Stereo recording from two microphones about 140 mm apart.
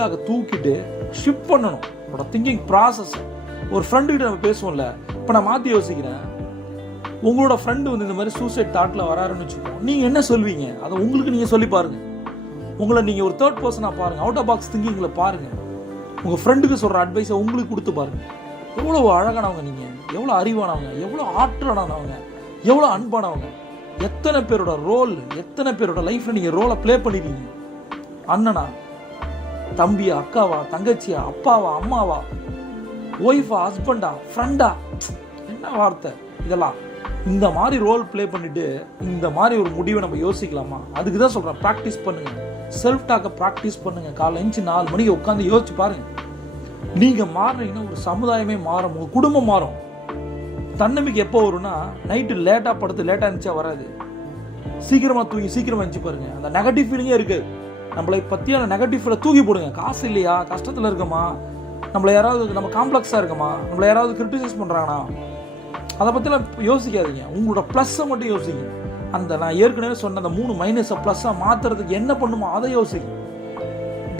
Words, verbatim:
தூக்கிட்டு ஷிஃப்ட் பண்ணணும். என்னோட திங்கிங் ப்ராசஸ். ஒரு ஃப்ரெண்டு கிட்ட நம்ம பேசுவோம்ல, இப்போ நான் மாற்றி யோசிக்கிறேன். உங்களோட ஃப்ரெண்டு வந்து இந்த மாதிரி சூசைட் தாட்டில் வராருன்னு வச்சுக்கோங்க, நீங்கள் என்ன சொல்வீங்க? அதை உங்களுக்கு நீங்கள் சொல்லி பாருங்கள். உங்களை நீங்கள் ஒரு தேர்ட் பர்சனாக பாருங்கள், அவுட் ஆஃப் பாக்ஸ் திங்கிங்கில் பாருங்கள். உங்கள் ஃப்ரெண்டுக்கு சொல்கிற அட்வைஸை உங்களுக்கு கொடுத்து பாருங்கள். எவ்வளோ அழகானவங்க நீங்கள், எவ்வளோ அறிவானவங்க, எவ்வளோ ஆற்றலானவங்க, எவ்வளோ அன்பானவங்க. எத்தனை பேரோட ரோல், எத்தனை பேரோட லைஃப்பில் நீங்கள் ரோலை ப்ளே பண்ணிடுவீங்க. அண்ணனா, தம்பியா, அக்காவா, தங்கச்சியா, அப்பாவா, அம்மாவா, ஒய்ஃபா, ஹஸ்பண்டா, ஃப்ரெண்டா, என்ன வார்த்தை இதெல்லாம். இந்த மாதிரி ரோல் ப்ளே பண்ணிவிட்டு இந்த மாதிரி ஒரு முடிவை நம்ம யோசிக்கலாமா? அதுக்கு தான் சொல்கிறேன், ப்ராக்டிஸ் பண்ணுங்கள். செல்ஃப் டாக்கை ப்ராக்டிஸ் பண்ணுங்கள். காலைல அஞ்சு நாலு மணிக்கு உட்காந்து யோசிச்சு பாருங்கள். நீங்கள் மாறினீங்கன்னா ஒரு சமுதாயமே மாறும், உங்கள் குடும்பம் மாறும். தன்னம்பிக்கை எப்போ வரும்னா, நைட்டு லேட்டாக படுத்து லேட்டாக இருந்துச்சா வராது. சீக்கிரமாக தூங்கி சீக்கிரமாக இருந்துச்சு பாருங்கள். அந்த நெகட்டிவ் ஃபீலிங்கே இருக்குது. நம்மளை பற்றியான நெகட்டிவ் ஃபீலை தூக்கி போடுங்க. காசு இல்லையா, கஷ்டத்தில் இருக்கமா, நம்மளை யாராவது நம்ம காம்ப்ளெக்ஸாக இருக்கமா, நம்மளை யாராவது கிரிட்டிசைஸ் பண்ணுறாங்கன்னா அதை பற்றிலாம் யோசிக்காதீங்க. உங்களோட ப்ளஸ்ஸை மட்டும் யோசிங்க. அந்த நான் ஏற்கனவே சொன்ன அந்த மூணு மைனஸை ப்ளஸ்ஸாக மாற்றுறதுக்கு என்ன பண்ணுமோ அதை யோசிங்க.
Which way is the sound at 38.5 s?
35° left (ahead or behind).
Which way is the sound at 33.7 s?
35° left (ahead or behind).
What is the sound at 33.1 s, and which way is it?
Speech, centre (ahead or behind).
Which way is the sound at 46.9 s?
35° left (ahead or behind).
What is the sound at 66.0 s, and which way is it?
Speech, 35° left (ahead or behind).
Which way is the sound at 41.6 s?
35° left (ahead or behind).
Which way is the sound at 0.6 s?
35° left (ahead or behind).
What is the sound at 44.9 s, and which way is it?
Speech, 30° left (ahead or behind).